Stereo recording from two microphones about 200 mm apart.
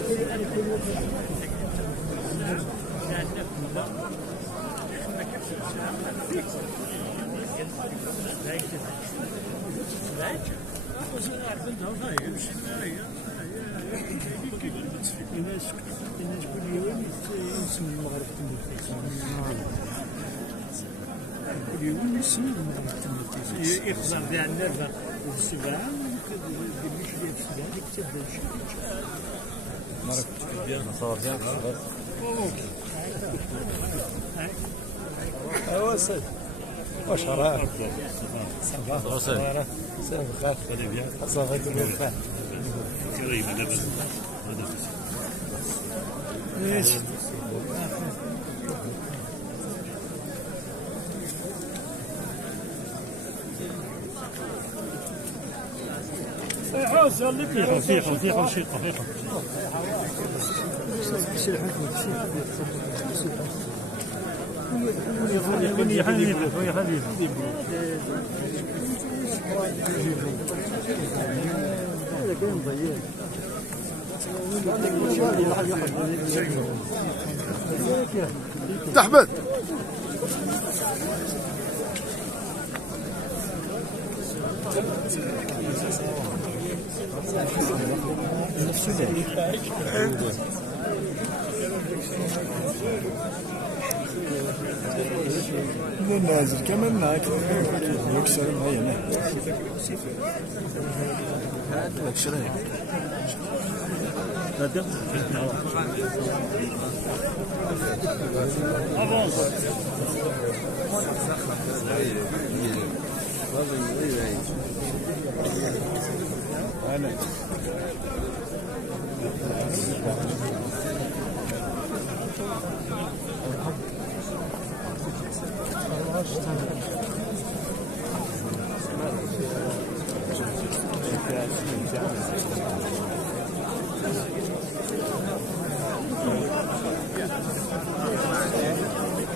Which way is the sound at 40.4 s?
30° left (ahead or behind).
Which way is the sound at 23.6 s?
65° left (ahead or behind).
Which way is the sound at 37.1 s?
35° left (ahead or behind).